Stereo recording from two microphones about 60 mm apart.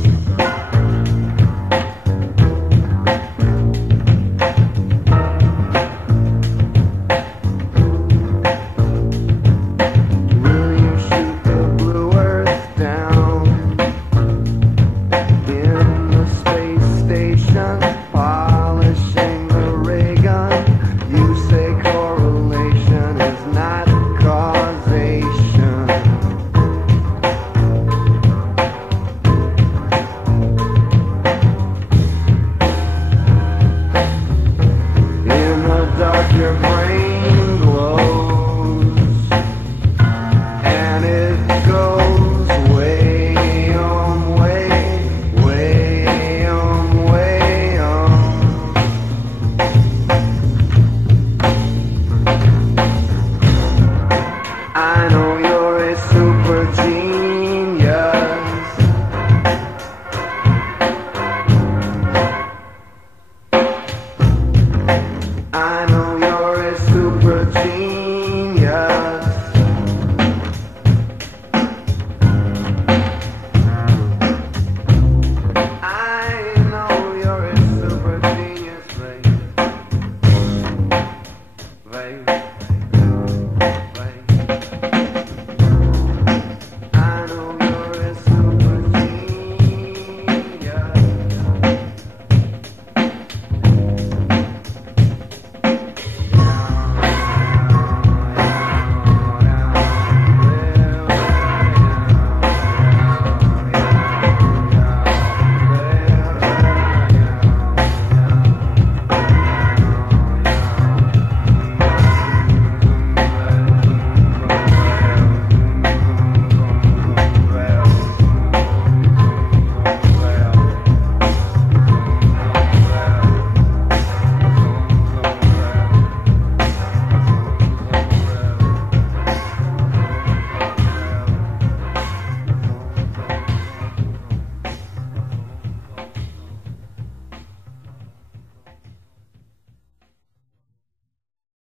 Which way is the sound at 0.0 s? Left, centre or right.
Right.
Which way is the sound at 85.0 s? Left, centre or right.
Right.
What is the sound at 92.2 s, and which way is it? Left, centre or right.
Drum, right.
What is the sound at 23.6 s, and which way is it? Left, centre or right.
Music, right.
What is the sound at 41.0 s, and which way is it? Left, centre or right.
Music, right.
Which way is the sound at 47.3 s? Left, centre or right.
Right.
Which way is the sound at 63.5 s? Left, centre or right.
Right.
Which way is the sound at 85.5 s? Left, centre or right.
Right.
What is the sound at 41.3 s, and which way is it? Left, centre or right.
Music, right.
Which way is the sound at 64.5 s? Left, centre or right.
Right.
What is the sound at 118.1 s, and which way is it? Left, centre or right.
Music, right.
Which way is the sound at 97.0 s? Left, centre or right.
Right.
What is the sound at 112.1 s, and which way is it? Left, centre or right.
Music, right.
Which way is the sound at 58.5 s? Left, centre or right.
Right.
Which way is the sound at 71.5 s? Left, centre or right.
Right.